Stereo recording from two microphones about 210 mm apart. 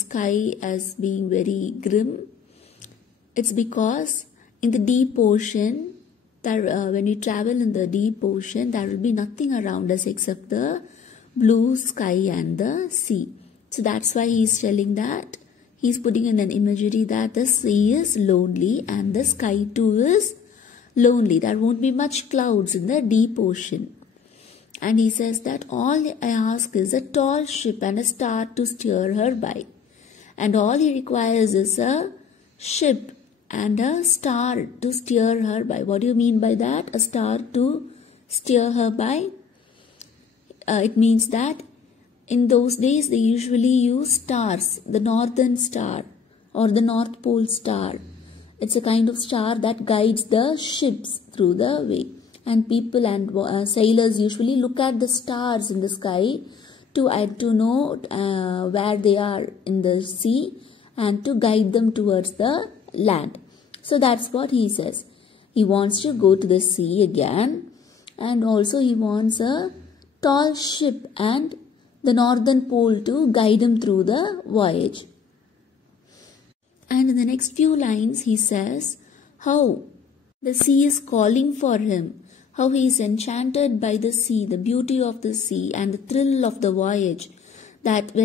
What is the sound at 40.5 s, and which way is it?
Speech, 35° left (ahead or behind).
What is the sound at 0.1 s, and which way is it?
A woman's voice, 35° left (ahead or behind).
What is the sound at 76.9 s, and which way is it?
A woman's voice, 40° left (ahead or behind).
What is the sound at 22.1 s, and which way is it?
Speech, 35° left (ahead or behind).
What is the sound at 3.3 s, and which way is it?
A woman's voice, 35° left (ahead or behind).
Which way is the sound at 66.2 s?
25° left (ahead or behind).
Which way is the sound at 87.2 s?
35° left (ahead or behind).